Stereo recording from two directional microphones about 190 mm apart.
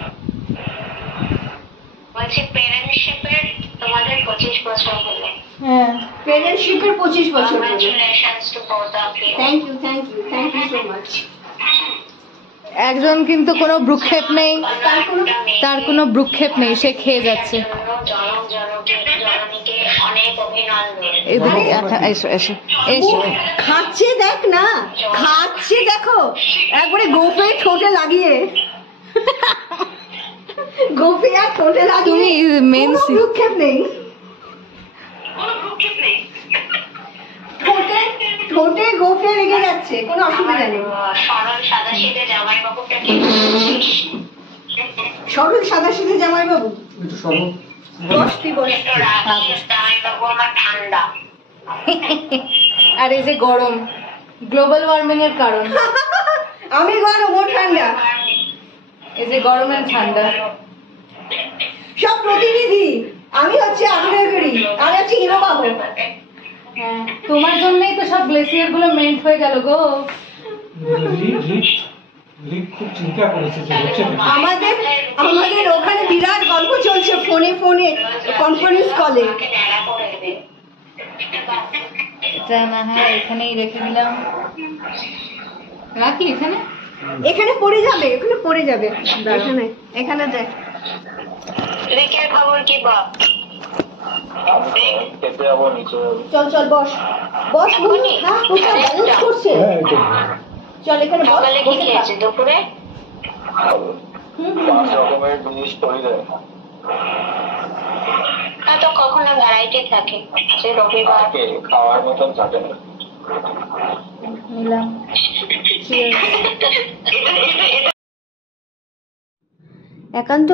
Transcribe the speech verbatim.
বলছি প্যারেন্টশিপের তোমাদের পঁচিশ বছর হলো। হ্যাঁ, প্যারেন্টশিপের পঁচিশ বছর হলো। Congratulations to both of you. Thank you, thank you, thank you so much. একজন কিন্তু কোনো ভ্রুক্ষেপ নেই, তার কোনো ভ্রুক্ষেপ নেই, সে খেয়ে যাচ্ছে। খাচ্ছে দেখ না, খাচ্ছে দেখো, একবারে গোপে ঠোঁটে লাগিয়ে, গোপে আর ঠোঁটে লাগিয়ে। ভ্রুক্ষেপ নেই, ঠোঁটে ঠোঁটে গোপে লেগে যাচ্ছে, কোনো অসুবিধা নেই। সরল সাদা সিধে জামাইবাবুটা কি? সরল সাদা সিধে জামাইবাবু একটু সরল, বসতি বসে তো রাখি। জামাইবাবু আমার ঠান্ডা, আর এই যে গরম, গ্লোবাল ওয়ার্মিং এর কারণ। আমি গরম, ও ঠান্ডা। এই যে গরমের ঠান্ডা সব প্রতিনিধি। আমি হচ্ছে আগ্নেয়গিরি, আমি হচ্ছে হিমবাহ। হ্যাঁ, তোমার জন্যই তো সব গ্লেসিয়ার গুলো মেল্ট হয়ে গেল গো। আমাদের আমাদের ওখানে বিরাট গল্প চলছে ফোনে ফোনে কনফারেন্স কলে। এটা না হয় এখানেই রেখে দিলাম, রাখি এখানে, এখানে পড়ে যাবে, এখানে পড়ে যাবে, এখানে এখানে দেখ। রেখে খবর কি বা? চল চল বস বস, করছে। চল এখানে বস। কি খেয়েছে দুপুরে? পাঁচ রকমের জিনিস তৈরি দেয় না তো, কখনো ভ্যারাইটি থাকে, যে রবিবার খাওয়ার মতন থাকে না। একান্ত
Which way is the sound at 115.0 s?
55° right (ahead or behind).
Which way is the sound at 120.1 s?
20° left (ahead or behind).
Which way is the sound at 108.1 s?
55° right (ahead or behind).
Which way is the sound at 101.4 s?
55° right (ahead or behind).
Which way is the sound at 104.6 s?
55° right (ahead or behind).